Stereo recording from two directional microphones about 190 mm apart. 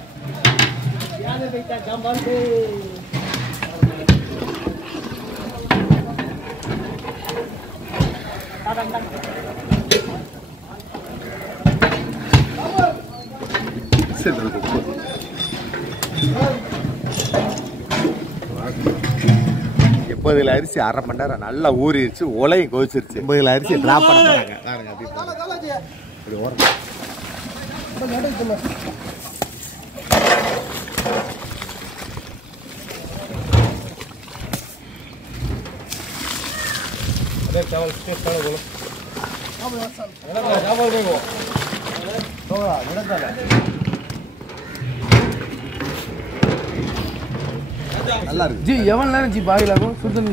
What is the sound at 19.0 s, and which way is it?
Music, 45° left (ahead or behind).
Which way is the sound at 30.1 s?
10° left (ahead or behind).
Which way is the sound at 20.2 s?
5° left (ahead or behind).